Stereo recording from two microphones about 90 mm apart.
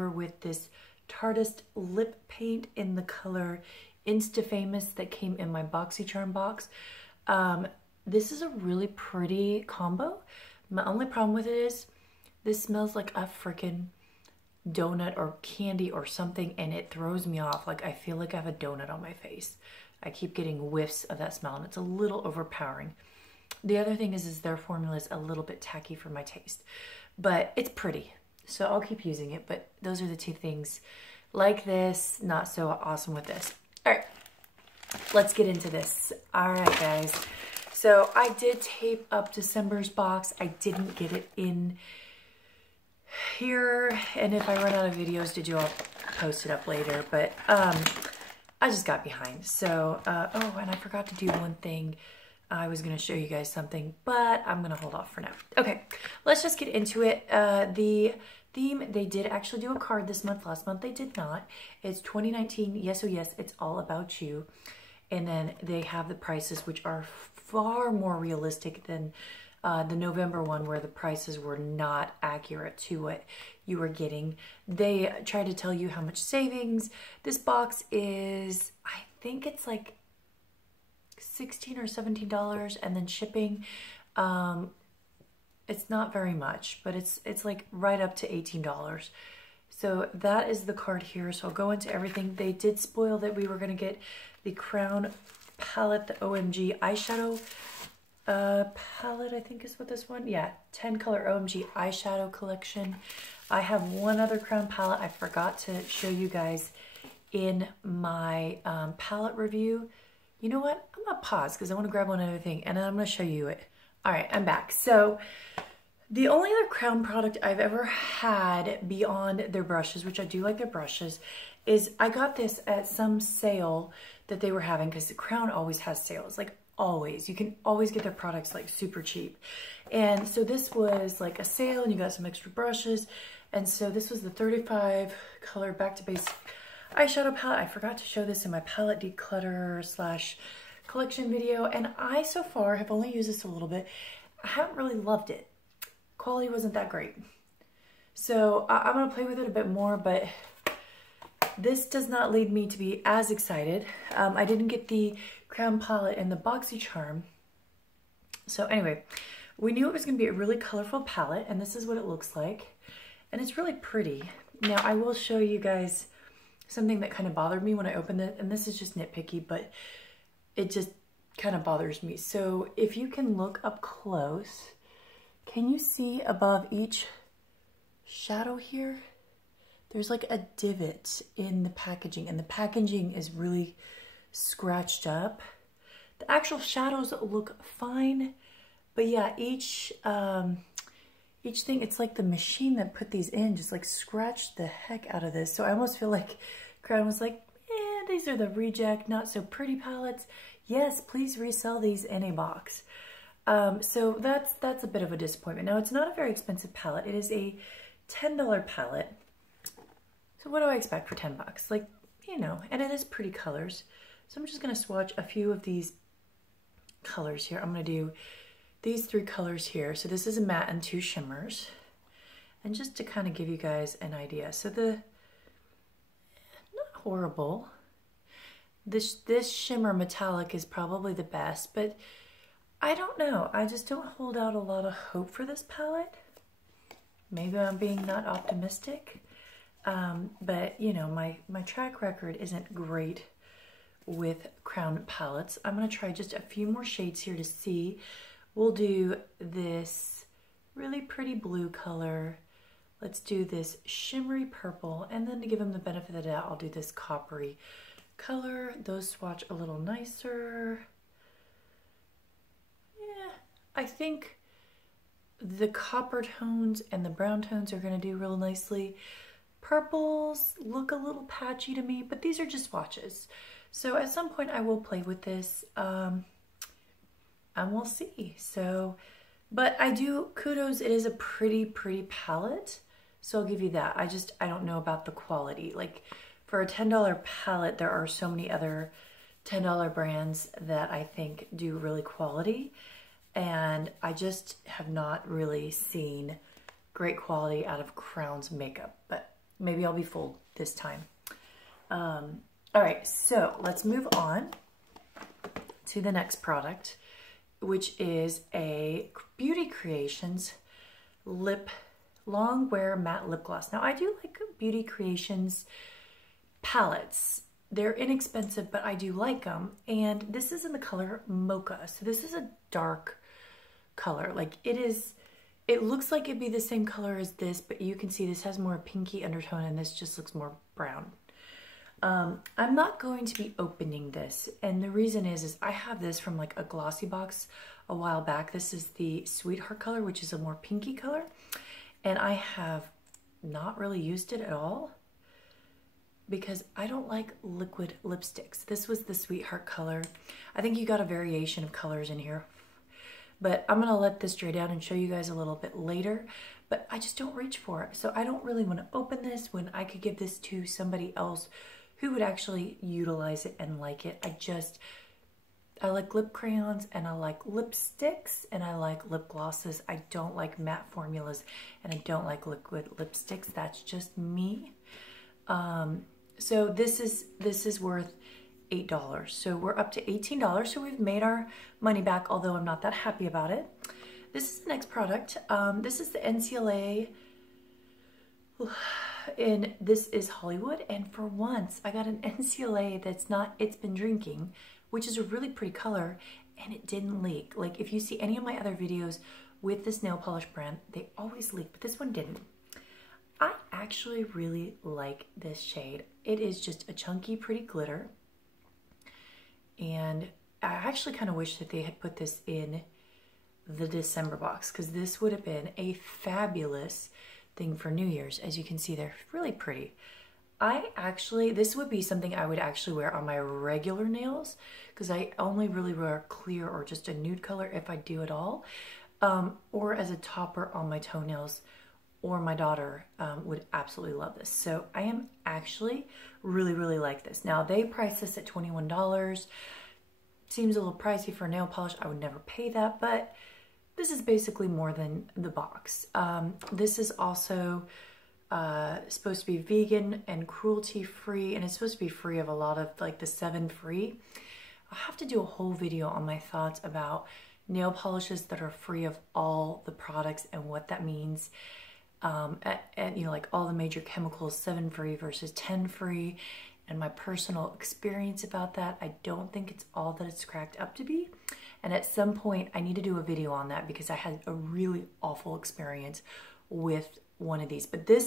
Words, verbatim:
with this Tarteist lip paint in the color Insta-Famous that came in my BoxyCharm box. Um, this is a really pretty combo. My only problem with it is this smells like a freaking donut or candy or something, and it throws me off. Like, I feel like I have a donut on my face. I keep getting whiffs of that smell, and it's a little overpowering. The other thing is, is their formula is a little bit tacky for my taste, but it's pretty, so I'll keep using it. But those are the two things. Like this, not so awesome with this. All right, let's get into this. All right, guys. So I did tape up December's box. I didn't get it in here, and if I run out of videos to do, I'll post it up later. But um, I just got behind. So, uh, oh, and I forgot to do one thing. I was going to show you guys something, but I'm going to hold off for now. Okay, let's just get into it. Uh, the theme, they did actually do a card this month. Last month they did not. It's twenty nineteen, yes, oh yes, it's all about you. And then they have the prices, which are far more realistic than uh, the November one, where the prices were not accurate to what you were getting. They try to tell you how much savings. This box is, I think it's like sixteen or seventeen dollars, and then shipping, um, it's not very much, but it's it's like right up to eighteen dollars. So that is the card here. So I'll go into everything. They did spoil that we were going to get the Crown palette, the O M G eyeshadow uh, palette, I think is what this one, yeah, ten color O M G eyeshadow collection. I have one other Crown palette I forgot to show you guys in my um, palette review. You know what? I'm going to pause because I want to grab one other thing, and then I'm going to show you it. All right, I'm back. So the only other Crown product I've ever had beyond their brushes, which I do like their brushes, is I got this at some sale that they were having, because the Crown always has sales, like always. You can always get their products like super cheap. And so this was like a sale, and you got some extra brushes. And so this was the thirty-five color Back to Basics eyeshadow palette. I forgot to show this in my palette declutter slash collection video, and I so far have only used this a little bit. I haven't really loved it. Quality wasn't that great. So I I'm gonna play with it a bit more, but this does not lead me to be as excited. Um, I didn't get the Crown palette and the BoxyCharm. So anyway, we knew it was gonna be a really colorful palette, and this is what it looks like. And it's really pretty. Now I will show you guys something that kind of bothered me when I opened it, and this is just nitpicky, but it just kind of bothers me. So if you can look up close, can you see above each shadow here? There's like a divot in the packaging, and the packaging is really scratched up. The actual shadows look fine, but yeah, each um, each thing, it's like the machine that put these in just like scratched the heck out of this. So I almost feel like Crown was like, eh, these are the reject, not so pretty palettes. Yes, please resell these in a box. Um, so that's that's a bit of a disappointment. Now, it's not a very expensive palette. It is a ten dollar palette. So what do I expect for ten bucks? Like, you know, and it is pretty colors. So I'm just gonna swatch a few of these colors here. I'm gonna do these three colors here. So this is a matte and two shimmers. And just to kind of give you guys an idea. So the, not horrible. This, this shimmer metallic is probably the best, but I don't know. I just don't hold out a lot of hope for this palette. Maybe I'm being not optimistic. Um, but you know, my, my track record isn't great with Crown palettes. I'm gonna try just a few more shades here to see. We'll do this Really pretty blue color. Let's do this shimmery purple, and then to give them the benefit of the doubt, I'll do this coppery color. Those swatch a little nicer. Yeah, I think the copper tones and the brown tones are gonna do real nicely. Purples look a little patchy to me, but these are just swatches. So at some point I will play with this, um, and we'll see. So, but I do, kudos, it is a pretty, pretty palette. So I'll give you that. I just, I don't know about the quality. Like for a ten dollar palette, there are so many other ten dollar brands that I think do really quality. And I just have not really seen great quality out of Crown's makeup, but maybe I'll be fooled this time. Um, all right, so let's move on to the next product, which is a Beauty Creations lip long wear matte lip gloss. Now I do like Beauty Creations palettes. They're inexpensive, but I do like them. And this is in the color Mocha. So this is a dark color. Like it is, it looks like it'd be the same color as this, but you can see this has more pinky undertone and this just looks more brown. Um, I'm not going to be opening this. And the reason is, is I have this from like a glossy box a while back. This is the Sweetheart color, which is a more pinky color. And I have not really used it at all because I don't like liquid lipsticks. This was the Sweetheart color. I think you got a variation of colors in here, but I'm gonna let this dry down and show you guys a little bit later, but I just don't reach for it. So I don't really wanna open this when I could give this to somebody else who would actually utilize it and like it. I just, I like lip crayons and I like lipsticks and I like lip glosses. I don't like matte formulas and I don't like liquid lipsticks. That's just me. Um, so this is, this is worth eight dollars. So we're up to eighteen dollars. So we've made our money back, although I'm not that happy about it. This is the next product. Um, this is the N C L A, and this is Hollywood. And for once I got an N C L A that's not It's Been Drinking, which is a really pretty color, and it didn't leak. Like if you see any of my other videos with this nail polish brand, they always leak, but this one didn't. I actually really like this shade. It is just a chunky, pretty glitter. And I actually kind of wish that they had put this in the December box, because this would have been a fabulous thing for New Year's. As you can see, they're really pretty. I actually, this would be something I would actually wear on my regular nails, because I only really wear clear or just a nude color if I do at all, um, or as a topper on my toenails, or my daughter um, would absolutely love this. So I am actually really, really like this. Now they price this at twenty-one dollars. Seems a little pricey for nail polish. I would never pay that, but this is basically more than the box. Um, this is also uh, supposed to be vegan and cruelty free, and it's supposed to be free of a lot of like the seven free. I'll have to do a whole video on my thoughts about nail polishes that are free of all the products and what that means. Um, and you know, like all the major chemicals, seven free versus ten free, and my personal experience about that. I don't think it's all that it's cracked up to be. And at some point I need to do a video on that, because I had a really awful experience with one of these. But this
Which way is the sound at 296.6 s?
10° left (ahead or behind).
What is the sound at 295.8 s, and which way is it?
A woman's voice, 25° left (ahead or behind).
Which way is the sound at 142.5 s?
5° left (ahead or behind).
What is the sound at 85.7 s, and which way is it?
A woman's voice, 5° left (ahead or behind).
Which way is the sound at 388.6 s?
5° left (ahead or behind).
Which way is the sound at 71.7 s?
5° left (ahead or behind).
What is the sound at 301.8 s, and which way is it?
A woman's voice, 20° left (ahead or behind).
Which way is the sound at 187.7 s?
Centre (ahead or behind).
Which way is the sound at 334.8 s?
10° left (ahead or behind).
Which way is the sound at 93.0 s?
15° left (ahead or behind).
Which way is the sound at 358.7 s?
10° right (ahead or behind).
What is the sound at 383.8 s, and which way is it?
Speech, 5° left (ahead or behind).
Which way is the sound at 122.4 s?
20° left (ahead or behind).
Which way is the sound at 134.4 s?
5° left (ahead or behind).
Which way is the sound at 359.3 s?
10° left (ahead or behind).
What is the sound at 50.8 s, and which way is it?
A woman's voice, 5° left (ahead or behind).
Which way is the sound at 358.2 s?
10° right (ahead or behind).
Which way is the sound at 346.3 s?
10° left (ahead or behind).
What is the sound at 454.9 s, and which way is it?
Speech, 5° left (ahead or behind).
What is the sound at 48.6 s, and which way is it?
Speech, 5° left (ahead or behind).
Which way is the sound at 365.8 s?
5° left (ahead or behind).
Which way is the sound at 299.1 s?
35° left (ahead or behind).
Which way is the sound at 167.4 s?
5° left (ahead or behind).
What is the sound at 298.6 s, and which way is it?
A woman's voice, 20° left (ahead or behind).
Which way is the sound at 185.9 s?
10° left (ahead or behind).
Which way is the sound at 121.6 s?
Centre (ahead or behind).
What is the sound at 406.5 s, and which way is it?
Speech, 5° left (ahead or behind).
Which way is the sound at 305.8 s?
25° left (ahead or behind).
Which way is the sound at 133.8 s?
15° left (ahead or behind).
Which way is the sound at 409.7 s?
10° left (ahead or behind).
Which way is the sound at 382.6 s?
15° left (ahead or behind).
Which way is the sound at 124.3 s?
10° left (ahead or behind).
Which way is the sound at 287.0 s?
10° left (ahead or behind).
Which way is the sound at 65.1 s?
5° left (ahead or behind).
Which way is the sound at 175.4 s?
25° left (ahead or behind).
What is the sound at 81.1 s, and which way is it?
A woman's voice, 5° left (ahead or behind).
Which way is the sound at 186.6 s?
5° right (ahead or behind).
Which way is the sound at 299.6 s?
50° left (ahead or behind).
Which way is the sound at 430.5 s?
10° left (ahead or behind).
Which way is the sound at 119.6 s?
10° left (ahead or behind).